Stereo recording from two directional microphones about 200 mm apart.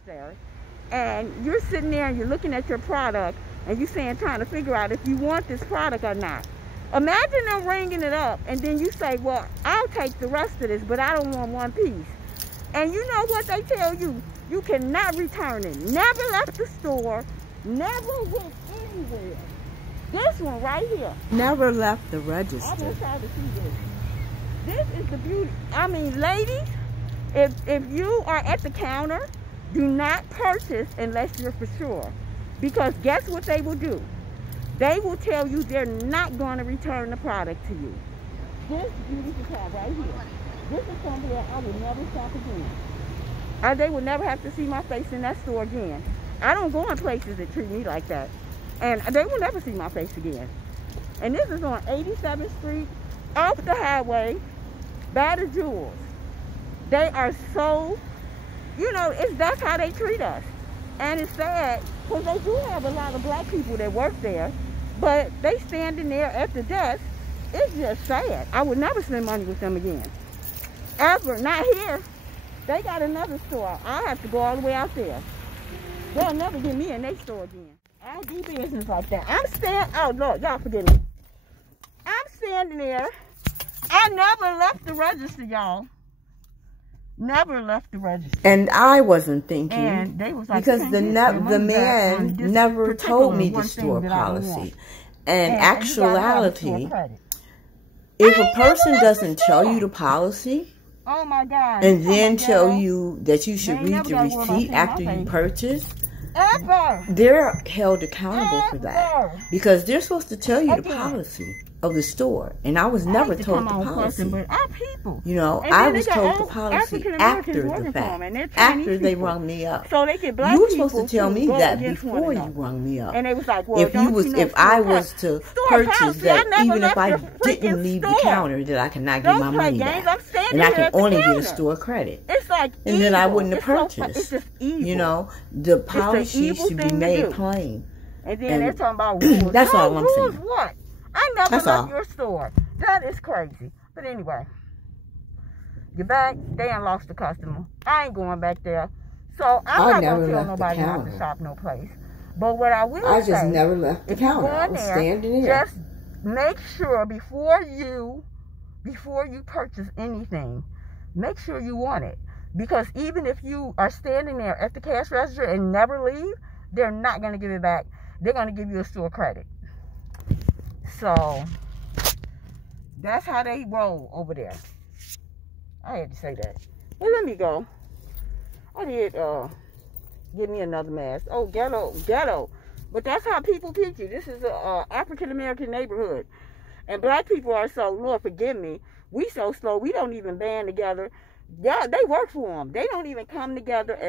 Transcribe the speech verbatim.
there, and you're sitting there and you're looking at your product and you're saying, trying to figure out if you want this product or not. Imagine them ringing it up and then you say, well, I'll take the rest of this, but I don't want one piece. And you know what they tell you? You cannot return it. Never left the store, never went anywhere. This one right here. Never left the register. I want y'all to see this. This is the beauty. I mean, ladies, if, if you are at the counter, do not purchase unless you're for sure. Because guess what they will do? They will tell you they're not going to return the product to you. This beautiful tab right here. This is somewhere I will never shop again. Or they will never have to see my face in that store again. I don't go in places that treat me like that. And they will never see my face again. And this is on eighty-seventh street, off the highway, by the Jewels. They are so, you know, it's that's how they treat us. And it's sad, because they do have a lot of black people that work there, but they standing there at the desk. It's just sad. I would never spend money with them again. Ever. Not here. They got another store. I have to go all the way out there. They'll never get me in their store again. I don't do business like that. I'm standing, oh Lord, y'all forgive me. I'm standing there. I never left the register, y'all. Never left the register. And I wasn't thinking. And they was like, because the ne the man never told me the store policy. And, and actuality, if a person doesn't tell you the policy, oh my God, and then tell you that you should read the receipt after you purchase, Ever. they're held accountable Ever. for that. Because they're supposed to tell you the policy of the store, and I was never I told the policy. But our people, you know, I was told the policy after the fact, after they rung me up. So they get black you were supposed to tell me that before you rung me up. And they was like, well, if you was, you know, if I was to purchase that, even if I didn't leave the counter, that I cannot get my money back, and I can only get a store credit. It's like, and then I wouldn't have purchased. You know, the policy should be made plain. And then they're talking about rules. That's all I'm saying. What? I never That's left all. your store. That is crazy. But anyway, you're back. They ain't lost the customer. I ain't going back there. So I'm I not going to tell nobody not to shop no place. But what I will I say, just never left the counter. I was there, standing there. Just make sure before you, before you purchase anything, make sure you want it. Because even if you are standing there at the cash register and never leave, they're not going to give it back. They're going to give you a store credit. So, that's how they roll over there. I had to say that. Well, let me go. I did uh, give me another mask. Oh, ghetto, ghetto. But that's how people teach you. This is an uh, African-American neighborhood. And black people are so, Lord forgive me, we so slow. We don't even band together. Yeah, they work for them. They don't even come together.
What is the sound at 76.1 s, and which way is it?
Speech, 5° right (ahead or behind).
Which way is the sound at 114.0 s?
45° right (ahead or behind).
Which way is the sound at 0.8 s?
5° right (ahead or behind).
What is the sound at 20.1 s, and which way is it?
Speech, 20° left (ahead or behind).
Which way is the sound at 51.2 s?
5° left (ahead or behind).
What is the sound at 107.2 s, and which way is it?
Speech, 5° right (ahead or behind).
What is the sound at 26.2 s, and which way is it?
Speech, 5° left (ahead or behind).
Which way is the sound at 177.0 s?
15° right (ahead or behind).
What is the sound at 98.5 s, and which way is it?
Speech, centre (ahead or behind).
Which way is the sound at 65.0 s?
5° left (ahead or behind).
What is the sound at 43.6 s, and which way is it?
Speech, 10° left (ahead or behind).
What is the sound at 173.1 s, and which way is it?
Speech, centre (ahead or behind).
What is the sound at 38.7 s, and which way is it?
Speech, 30° left (ahead or behind).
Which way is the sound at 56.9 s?
5° right (ahead or behind).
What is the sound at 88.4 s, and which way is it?
A woman's voice, 10° right (ahead or behind).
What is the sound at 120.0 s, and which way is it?
A woman's voice, 10° left (ahead or behind).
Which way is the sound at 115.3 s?
5° right (ahead or behind).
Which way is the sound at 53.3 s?
Centre (ahead or behind).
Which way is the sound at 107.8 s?
Centre (ahead or behind).